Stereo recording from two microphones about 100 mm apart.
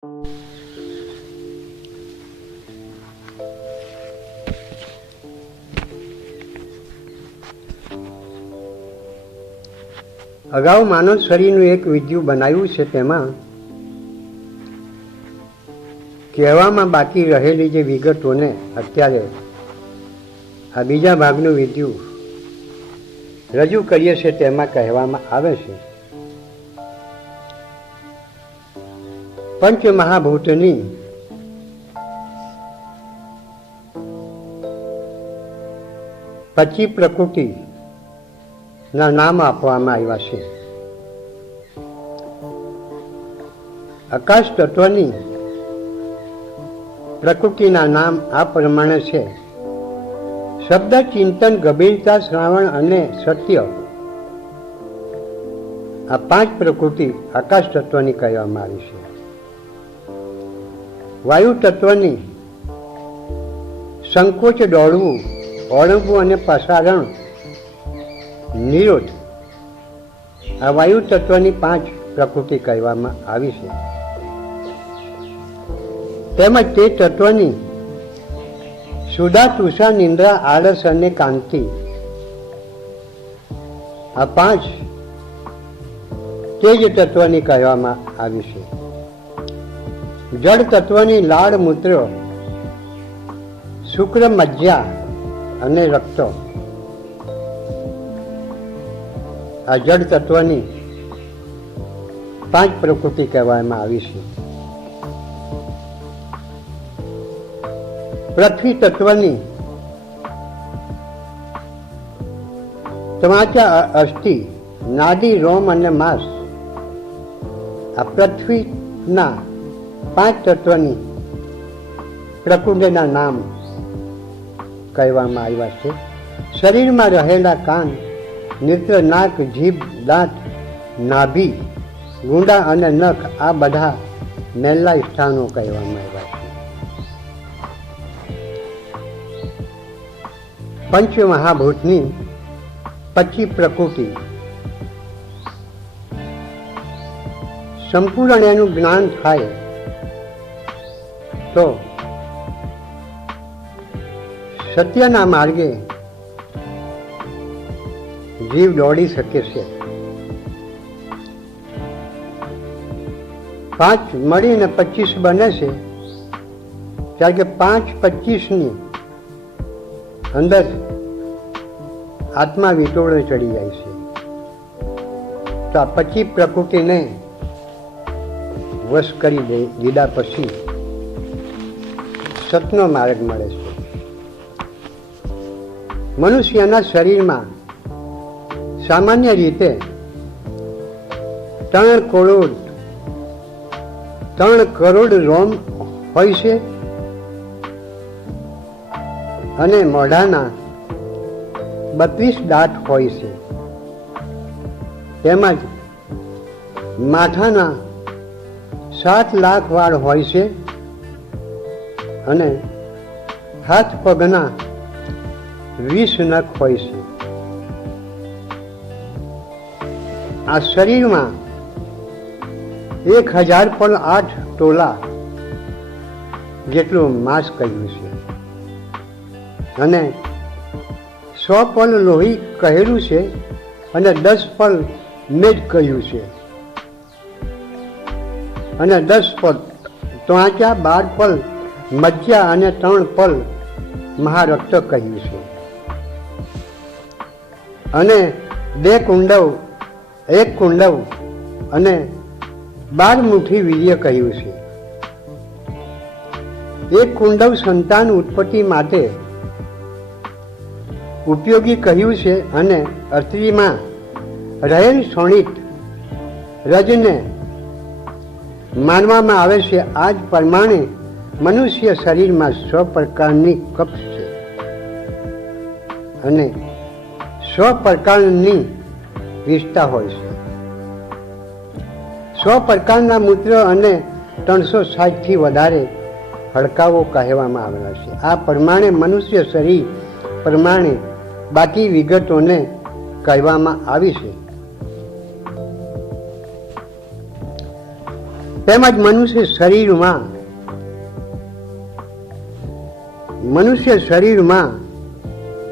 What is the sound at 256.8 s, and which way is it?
Speech, 45° left (ahead or behind).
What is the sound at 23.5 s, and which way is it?
A man's voice, 15° left (ahead or behind).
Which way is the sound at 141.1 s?
40° left (ahead or behind).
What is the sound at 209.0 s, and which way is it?
A man's voice, 40° left (ahead or behind).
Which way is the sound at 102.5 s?
45° left (ahead or behind).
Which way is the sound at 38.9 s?
40° left (ahead or behind).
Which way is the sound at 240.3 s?
35° left (ahead or behind).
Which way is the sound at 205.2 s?
40° left (ahead or behind).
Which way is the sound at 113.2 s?
45° left (ahead or behind).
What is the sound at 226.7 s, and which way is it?
Speech, 35° left (ahead or behind).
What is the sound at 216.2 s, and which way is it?
Speech, 30° left (ahead or behind).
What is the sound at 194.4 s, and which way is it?
A man's voice, 30° left (ahead or behind).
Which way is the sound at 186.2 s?
40° left (ahead or behind).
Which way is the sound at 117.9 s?
45° left (ahead or behind).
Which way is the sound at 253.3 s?
40° left (ahead or behind).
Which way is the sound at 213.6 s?
35° left (ahead or behind).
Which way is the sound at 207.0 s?
35° left (ahead or behind).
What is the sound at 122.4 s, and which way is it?
Speech, 45° left (ahead or behind).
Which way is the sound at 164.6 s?
35° left (ahead or behind).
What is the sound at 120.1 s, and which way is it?
Speech, 50° left (ahead or behind).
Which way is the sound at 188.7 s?
35° left (ahead or behind).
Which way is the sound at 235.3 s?
35° left (ahead or behind).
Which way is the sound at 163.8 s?
35° left (ahead or behind).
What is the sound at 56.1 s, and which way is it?
A man's voice, 35° left (ahead or behind).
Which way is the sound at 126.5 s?
50° left (ahead or behind).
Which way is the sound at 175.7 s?
35° left (ahead or behind).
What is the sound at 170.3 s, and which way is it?
Speech, 35° left (ahead or behind).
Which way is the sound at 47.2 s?
45° left (ahead or behind).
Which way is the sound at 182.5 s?
40° left (ahead or behind).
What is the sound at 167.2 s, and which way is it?
Speech, 40° left (ahead or behind).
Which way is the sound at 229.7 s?
30° left (ahead or behind).